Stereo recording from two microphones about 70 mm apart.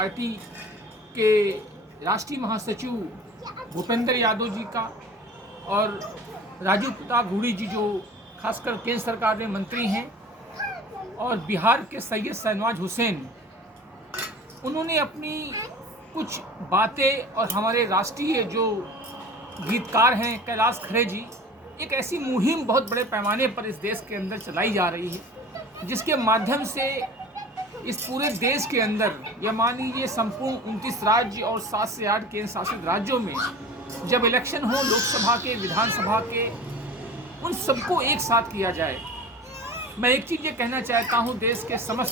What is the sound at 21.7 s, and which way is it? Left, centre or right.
A woman's voice, right.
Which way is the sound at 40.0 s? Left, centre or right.
Right.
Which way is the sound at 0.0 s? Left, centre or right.
Right.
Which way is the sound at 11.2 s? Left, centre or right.
Right.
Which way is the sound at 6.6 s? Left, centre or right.
Right.